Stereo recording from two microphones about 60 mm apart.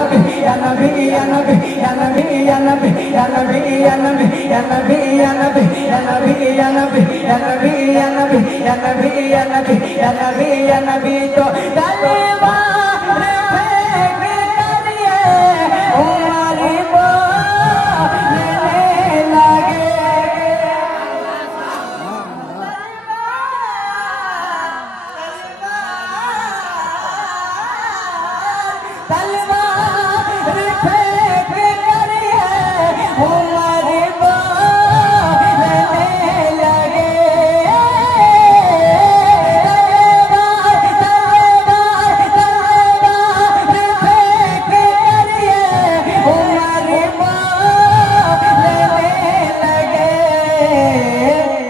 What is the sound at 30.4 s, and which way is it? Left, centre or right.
Music, right.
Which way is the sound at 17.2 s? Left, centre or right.
Right.